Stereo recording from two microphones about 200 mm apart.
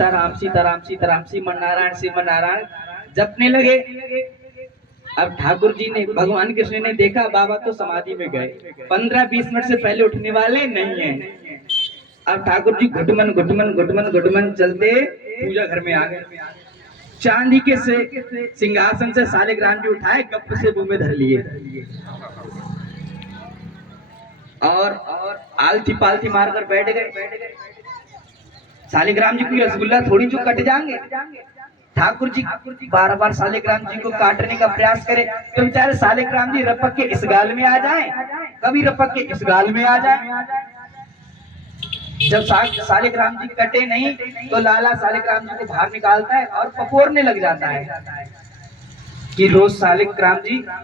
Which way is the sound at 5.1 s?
25° right (ahead or behind).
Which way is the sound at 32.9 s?
15° right (ahead or behind).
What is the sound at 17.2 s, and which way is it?
Speech, 70° right (ahead or behind).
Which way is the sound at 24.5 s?
90° right.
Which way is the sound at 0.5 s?
25° right (ahead or behind).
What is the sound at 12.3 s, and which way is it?
A man's voice, 65° right (ahead or behind).